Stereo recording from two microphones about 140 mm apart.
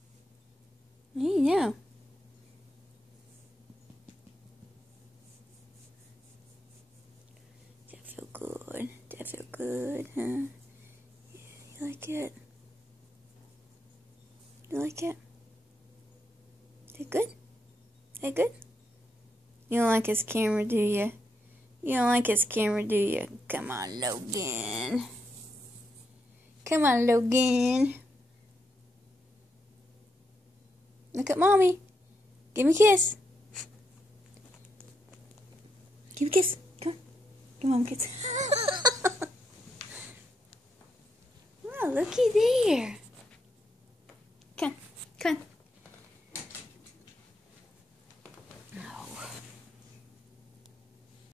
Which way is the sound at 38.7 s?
30° right (ahead or behind).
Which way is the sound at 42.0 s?
5° right (ahead or behind).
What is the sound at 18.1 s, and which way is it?
Speech, 15° right (ahead or behind).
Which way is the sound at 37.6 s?
50° right (ahead or behind).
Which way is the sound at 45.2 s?
5° left (ahead or behind).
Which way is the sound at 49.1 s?
5° right (ahead or behind).